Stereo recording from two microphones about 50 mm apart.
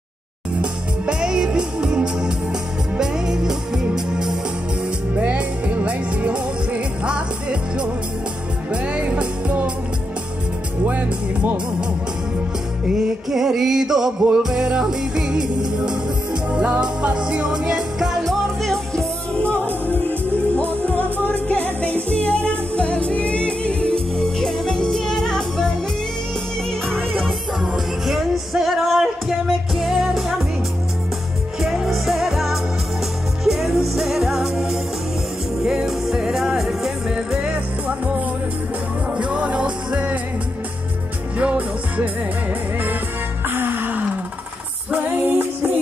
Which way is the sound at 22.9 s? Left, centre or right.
Left.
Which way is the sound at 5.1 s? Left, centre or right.
Right.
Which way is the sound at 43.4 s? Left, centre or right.
Right.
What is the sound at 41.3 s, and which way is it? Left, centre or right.
Music, right.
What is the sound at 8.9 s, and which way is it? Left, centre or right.
Music, right.